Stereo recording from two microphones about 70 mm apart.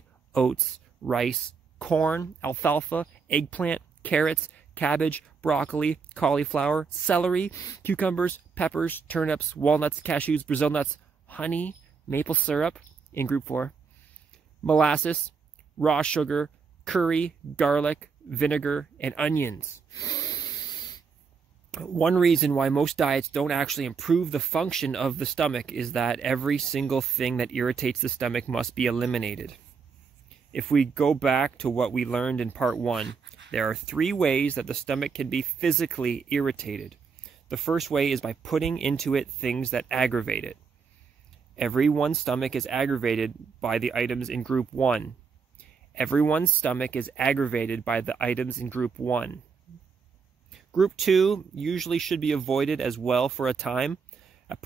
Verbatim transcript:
oats, rice, corn, alfalfa, eggplant, carrots, cabbage, broccoli, cauliflower, celery, cucumbers, peppers, turnips, walnuts, cashews, Brazil nuts, honey, maple syrup in group four, molasses, raw sugar, curry, garlic, vinegar, and onions. One reason why most diets don't actually improve the function of the stomach is that every single thing that irritates the stomach must be eliminated. If we go back to what we learned in part one, there are three ways that the stomach can be physically irritated. The first way is by putting into it things that aggravate it. Everyone's stomach is aggravated by the items in group one. Everyone's stomach is aggravated by the items in group one. Group two usually should be avoided as well for a time.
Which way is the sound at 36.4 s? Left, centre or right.
Centre.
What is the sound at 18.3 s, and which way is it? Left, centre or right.
Speech, centre.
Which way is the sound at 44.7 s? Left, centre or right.
Centre.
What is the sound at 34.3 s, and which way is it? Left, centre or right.
Speech, centre.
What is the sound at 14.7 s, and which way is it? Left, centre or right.
Speech, centre.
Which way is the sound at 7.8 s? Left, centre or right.
Left.